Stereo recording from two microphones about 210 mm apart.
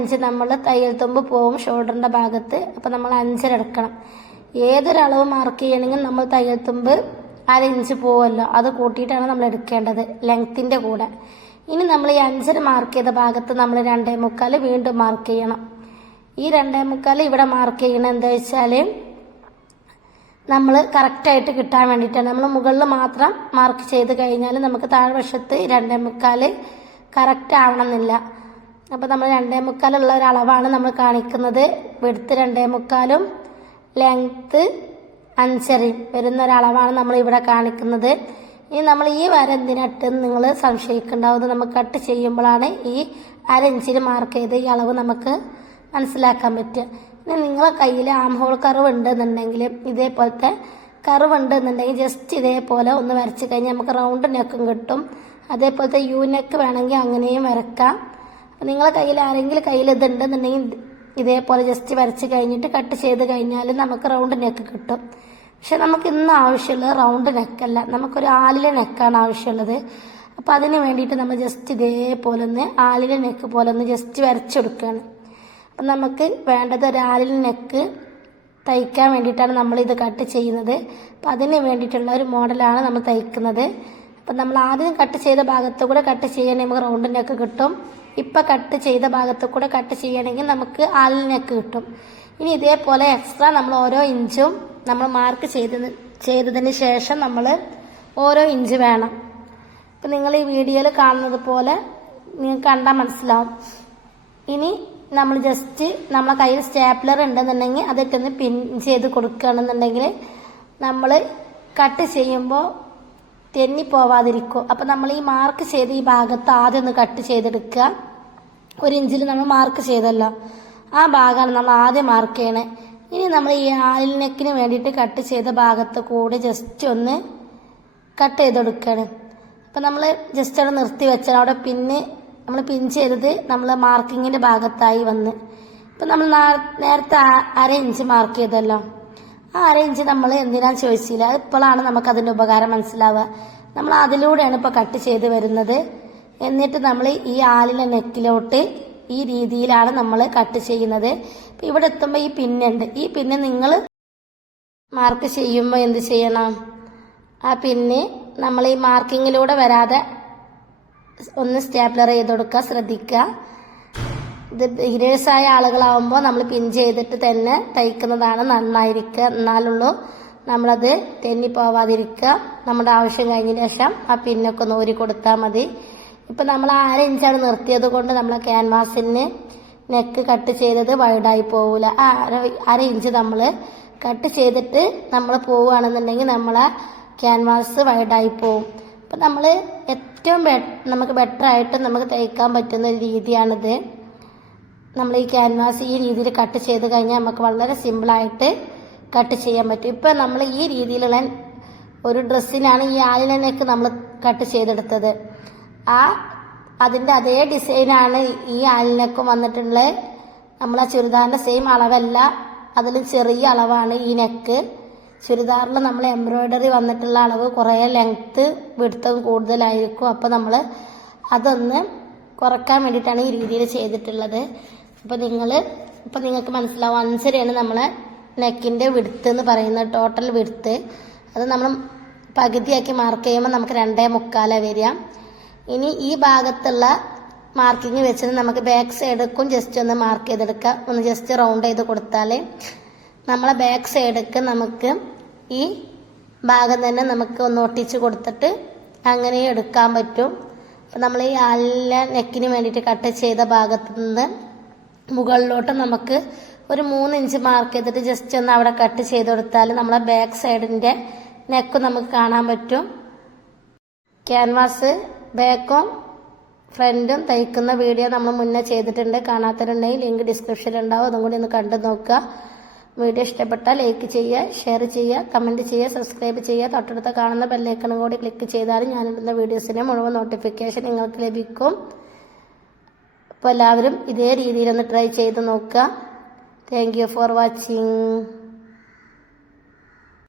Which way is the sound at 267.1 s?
10° right (ahead or behind).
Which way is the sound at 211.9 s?
15° right (ahead or behind).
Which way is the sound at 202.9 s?
15° right (ahead or behind).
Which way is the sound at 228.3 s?
5° right (ahead or behind).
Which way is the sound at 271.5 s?
10° right (ahead or behind).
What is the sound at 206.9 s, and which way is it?
A woman's voice, 15° right (ahead or behind).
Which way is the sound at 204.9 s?
15° right (ahead or behind).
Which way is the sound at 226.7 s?
20° left (ahead or behind).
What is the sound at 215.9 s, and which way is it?
A woman's voice, 10° right (ahead or behind).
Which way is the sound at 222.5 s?
15° right (ahead or behind).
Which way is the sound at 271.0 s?
10° left (ahead or behind).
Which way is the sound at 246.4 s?
Centre (ahead or behind).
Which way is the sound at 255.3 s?
Centre (ahead or behind).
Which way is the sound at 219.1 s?
10° right (ahead or behind).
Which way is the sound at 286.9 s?
10° right (ahead or behind).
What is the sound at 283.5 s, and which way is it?
A woman's voice, 10° right (ahead or behind).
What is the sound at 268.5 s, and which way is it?
A woman's voice, 10° right (ahead or behind).